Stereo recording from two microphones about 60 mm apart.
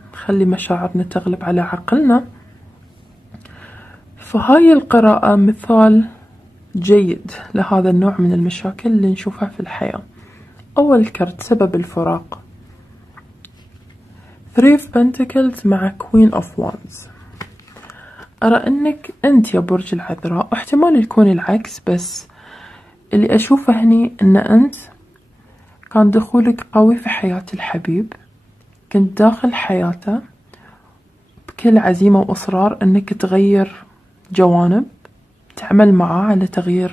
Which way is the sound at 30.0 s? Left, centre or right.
Left.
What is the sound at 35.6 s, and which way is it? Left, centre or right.
Speech, left.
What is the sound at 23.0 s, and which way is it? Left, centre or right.
Speech, left.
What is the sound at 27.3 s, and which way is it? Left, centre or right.
Speech, centre.